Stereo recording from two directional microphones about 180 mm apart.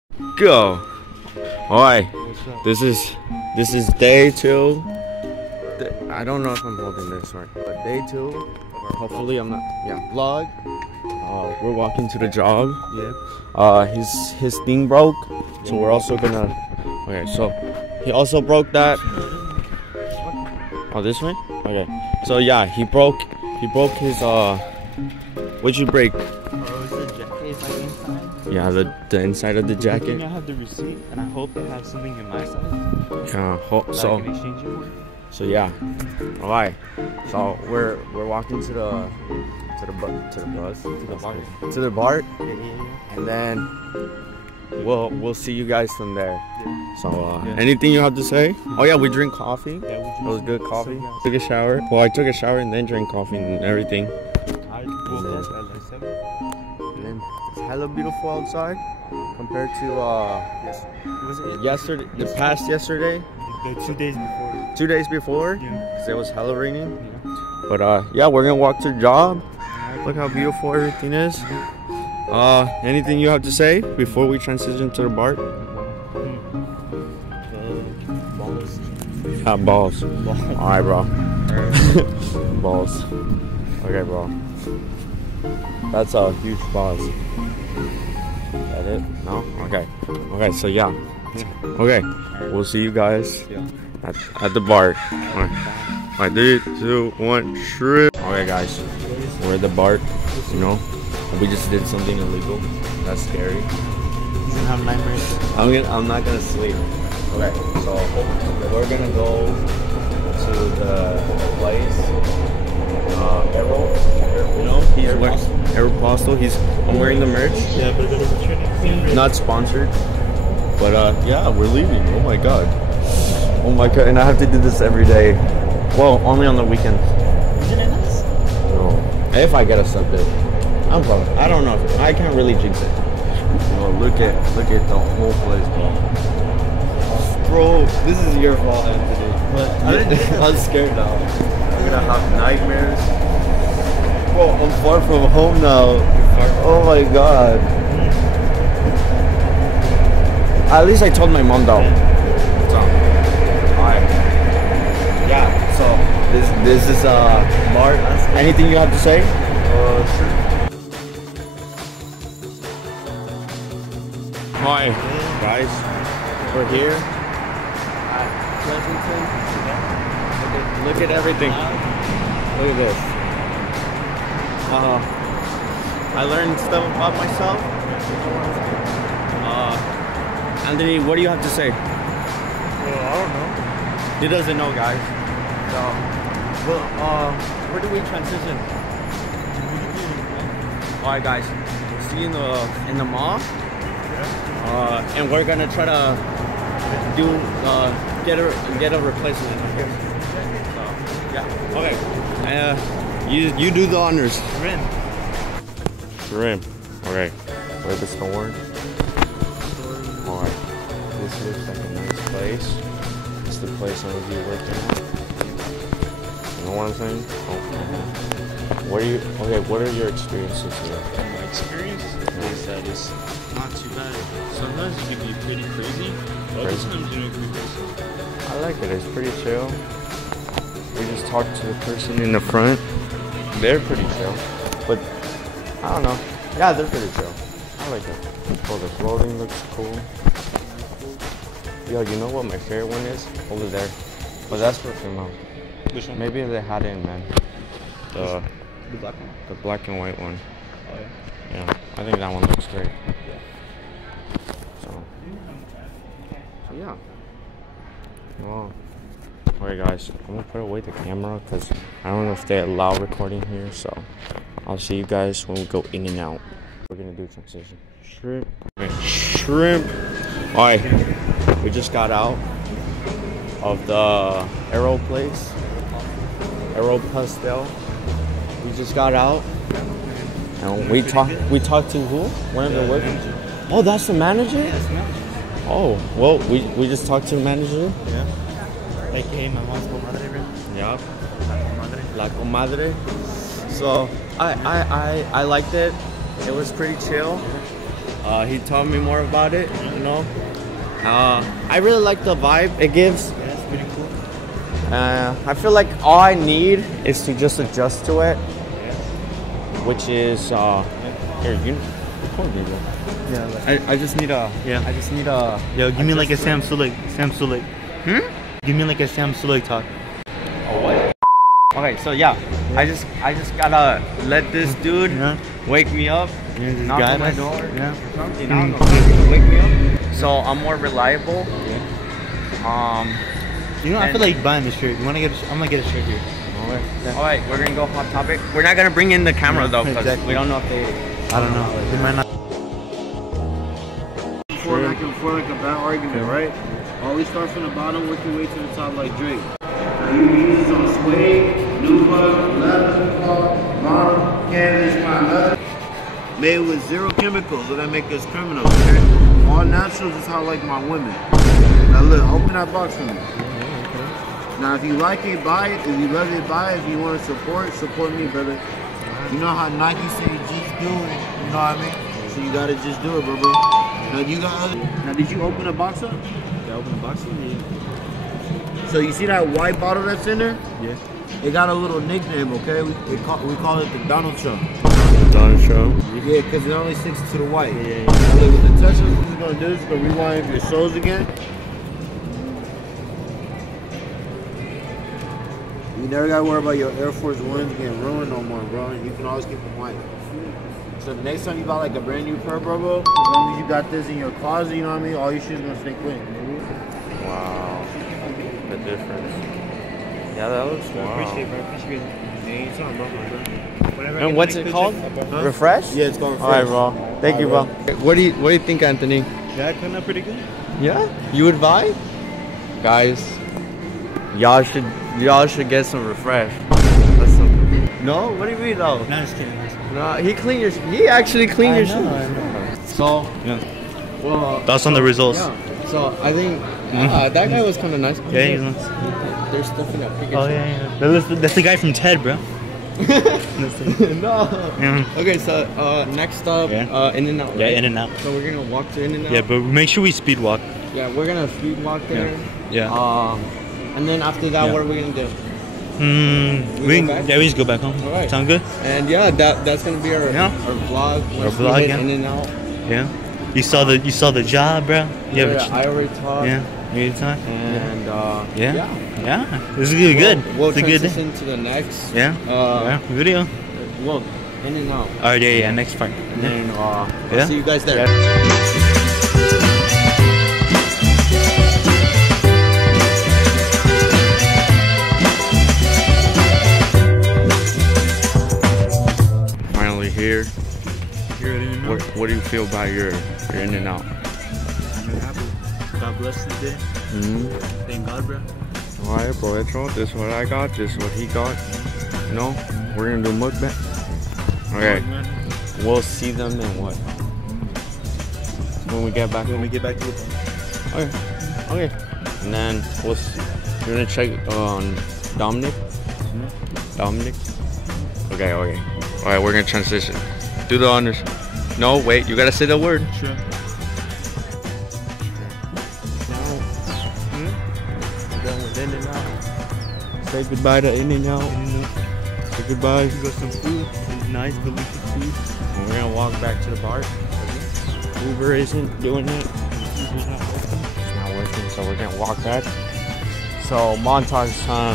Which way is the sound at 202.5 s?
70° right (ahead or behind).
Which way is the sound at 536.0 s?
40° right (ahead or behind).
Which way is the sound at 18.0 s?
45° right (ahead or behind).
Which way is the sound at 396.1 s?
15° left (ahead or behind).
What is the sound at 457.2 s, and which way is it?
Speech, 35° right (ahead or behind).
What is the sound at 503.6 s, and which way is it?
Speech, 20° left (ahead or behind).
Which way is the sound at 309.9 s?
35° right (ahead or behind).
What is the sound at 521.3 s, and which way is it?
Speech, centre (ahead or behind).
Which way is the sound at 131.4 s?
50° right (ahead or behind).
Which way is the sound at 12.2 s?
70° right (ahead or behind).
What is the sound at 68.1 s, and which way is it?
Speech, 25° right (ahead or behind).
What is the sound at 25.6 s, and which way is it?
Speech, 50° right (ahead or behind).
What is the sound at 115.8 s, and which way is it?
Speech, 65° right (ahead or behind).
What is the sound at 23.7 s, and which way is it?
Speech, 30° right (ahead or behind).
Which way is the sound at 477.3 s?
25° right (ahead or behind).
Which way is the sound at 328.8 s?
Centre (ahead or behind).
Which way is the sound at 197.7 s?
65° right (ahead or behind).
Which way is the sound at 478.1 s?
Centre (ahead or behind).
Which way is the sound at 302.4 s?
60° right (ahead or behind).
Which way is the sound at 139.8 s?
30° right (ahead or behind).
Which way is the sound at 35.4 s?
35° right (ahead or behind).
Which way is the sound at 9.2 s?
30° right (ahead or behind).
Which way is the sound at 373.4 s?
Centre (ahead or behind).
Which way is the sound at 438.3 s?
15° right (ahead or behind).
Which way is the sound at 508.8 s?
Centre (ahead or behind).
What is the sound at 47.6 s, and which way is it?
Speech, 65° right (ahead or behind).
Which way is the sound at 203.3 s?
40° right (ahead or behind).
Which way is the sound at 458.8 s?
60° right (ahead or behind).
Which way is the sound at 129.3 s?
35° right (ahead or behind).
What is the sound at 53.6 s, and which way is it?
Speech, 70° right (ahead or behind).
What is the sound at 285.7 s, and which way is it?
Speech, 45° right (ahead or behind).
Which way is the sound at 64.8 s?
15° right (ahead or behind).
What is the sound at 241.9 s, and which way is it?
Speech, centre (ahead or behind).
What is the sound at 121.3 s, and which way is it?
A man's voice, 35° right (ahead or behind).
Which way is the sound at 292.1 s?
45° right (ahead or behind).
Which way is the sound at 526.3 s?
Centre (ahead or behind).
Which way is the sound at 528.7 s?
Centre (ahead or behind).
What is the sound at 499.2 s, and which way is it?
Speech, 20° left (ahead or behind).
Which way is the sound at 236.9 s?
Centre (ahead or behind).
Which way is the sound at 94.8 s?
20° right (ahead or behind).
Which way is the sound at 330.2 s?
20° right (ahead or behind).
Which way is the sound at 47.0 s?
45° right (ahead or behind).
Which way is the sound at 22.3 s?
30° right (ahead or behind).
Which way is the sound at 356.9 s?
20° right (ahead or behind).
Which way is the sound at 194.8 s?
35° right (ahead or behind).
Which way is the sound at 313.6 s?
55° left (ahead or behind).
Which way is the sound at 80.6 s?
25° right (ahead or behind).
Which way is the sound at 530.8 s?
35° right (ahead or behind).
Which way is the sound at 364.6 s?
25° left (ahead or behind).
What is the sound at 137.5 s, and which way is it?
Speech, 45° right (ahead or behind).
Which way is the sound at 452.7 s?
20° right (ahead or behind).